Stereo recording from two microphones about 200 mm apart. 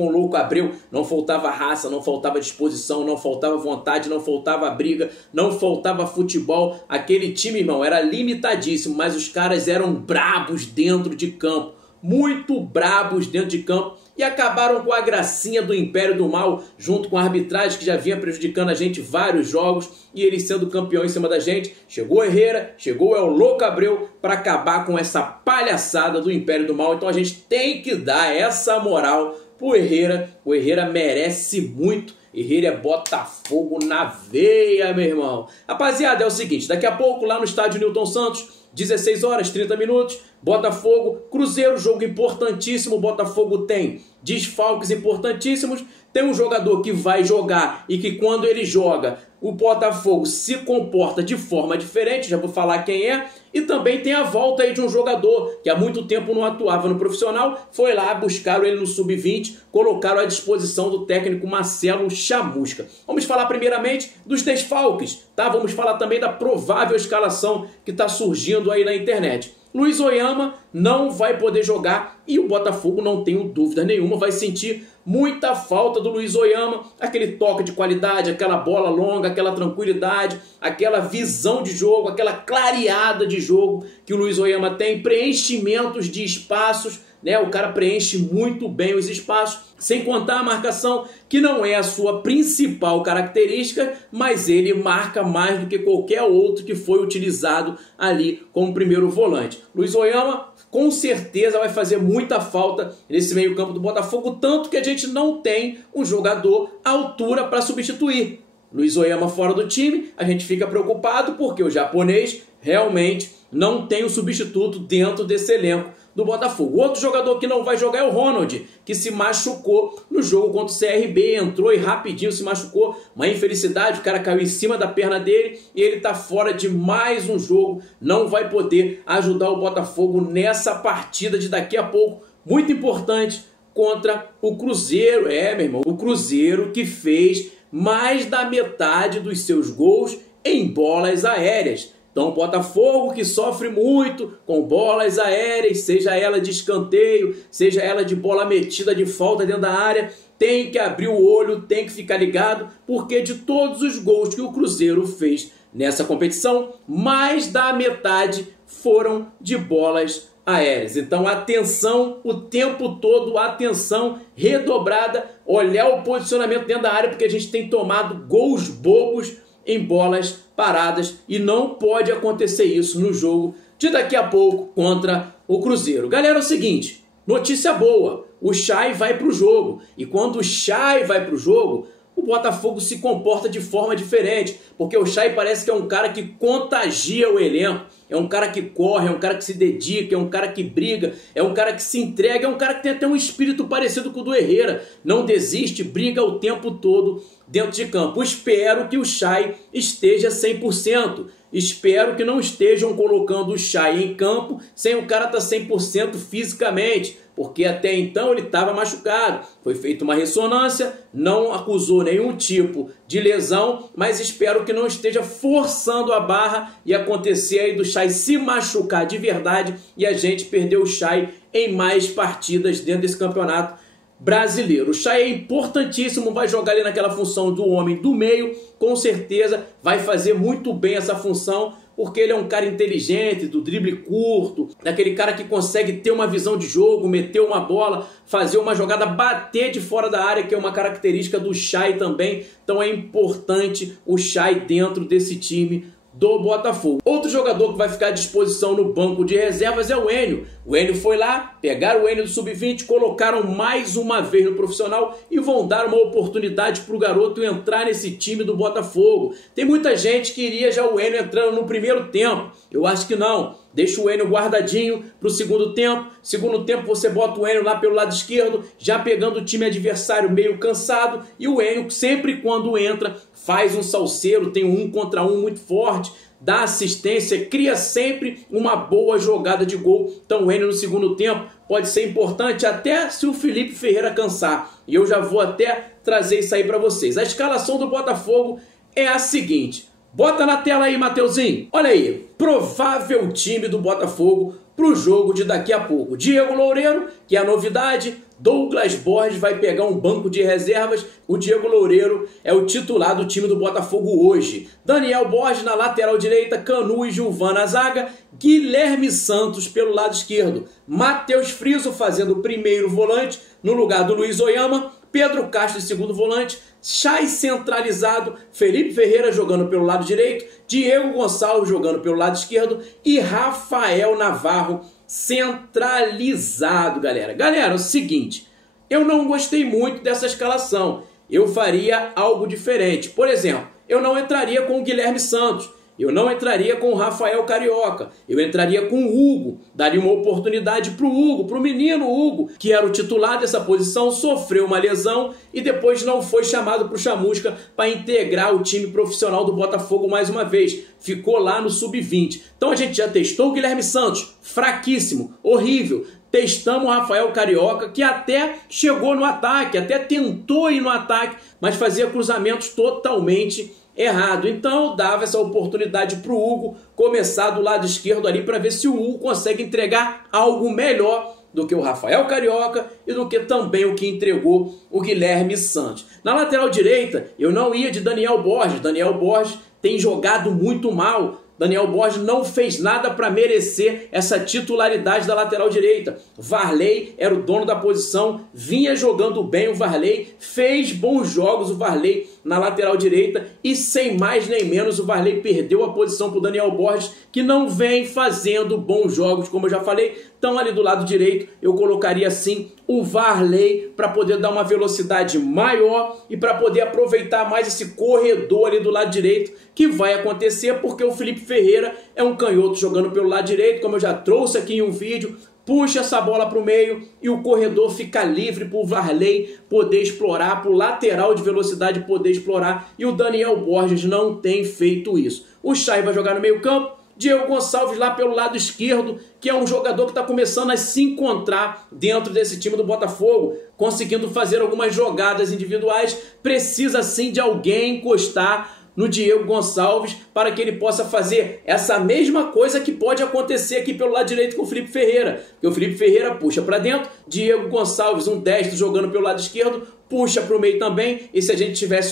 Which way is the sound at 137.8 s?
Centre (ahead or behind).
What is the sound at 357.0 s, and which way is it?
Speech, centre (ahead or behind).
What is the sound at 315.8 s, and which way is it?
A man's voice, centre (ahead or behind).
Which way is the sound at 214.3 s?
Centre (ahead or behind).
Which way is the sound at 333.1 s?
5° right (ahead or behind).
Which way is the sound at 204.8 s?
5° right (ahead or behind).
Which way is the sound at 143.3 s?
Centre (ahead or behind).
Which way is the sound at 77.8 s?
5° right (ahead or behind).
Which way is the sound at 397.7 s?
5° right (ahead or behind).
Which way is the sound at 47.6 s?
Centre (ahead or behind).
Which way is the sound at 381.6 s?
Centre (ahead or behind).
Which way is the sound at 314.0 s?
Centre (ahead or behind).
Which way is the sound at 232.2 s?
Centre (ahead or behind).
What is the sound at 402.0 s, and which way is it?
A man's voice, 5° right (ahead or behind).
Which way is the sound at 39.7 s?
Centre (ahead or behind).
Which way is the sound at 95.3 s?
5° right (ahead or behind).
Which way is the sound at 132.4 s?
5° right (ahead or behind).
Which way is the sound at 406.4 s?
Centre (ahead or behind).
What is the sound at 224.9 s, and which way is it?
Speech, 5° right (ahead or behind).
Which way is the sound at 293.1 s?
Centre (ahead or behind).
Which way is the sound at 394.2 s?
Centre (ahead or behind).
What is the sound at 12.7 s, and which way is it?
Speech, centre (ahead or behind).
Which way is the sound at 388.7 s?
5° right (ahead or behind).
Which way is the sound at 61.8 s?
Centre (ahead or behind).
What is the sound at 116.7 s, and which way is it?
Speech, centre (ahead or behind).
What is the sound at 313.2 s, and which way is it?
A man's voice, 30° left (ahead or behind).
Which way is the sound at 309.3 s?
Centre (ahead or behind).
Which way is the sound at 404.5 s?
Centre (ahead or behind).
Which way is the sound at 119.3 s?
Centre (ahead or behind).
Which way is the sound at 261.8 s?
Centre (ahead or behind).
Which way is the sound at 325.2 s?
Centre (ahead or behind).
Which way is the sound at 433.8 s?
5° right (ahead or behind).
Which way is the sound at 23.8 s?
Centre (ahead or behind).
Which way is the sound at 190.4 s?
Centre (ahead or behind).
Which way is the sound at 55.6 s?
Centre (ahead or behind).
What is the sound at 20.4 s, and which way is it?
Speech, 5° right (ahead or behind).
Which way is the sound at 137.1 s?
20° left (ahead or behind).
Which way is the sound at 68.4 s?
Centre (ahead or behind).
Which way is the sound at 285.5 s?
5° right (ahead or behind).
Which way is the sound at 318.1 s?
Centre (ahead or behind).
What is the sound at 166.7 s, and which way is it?
Speech, centre (ahead or behind).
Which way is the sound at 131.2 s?
25° left (ahead or behind).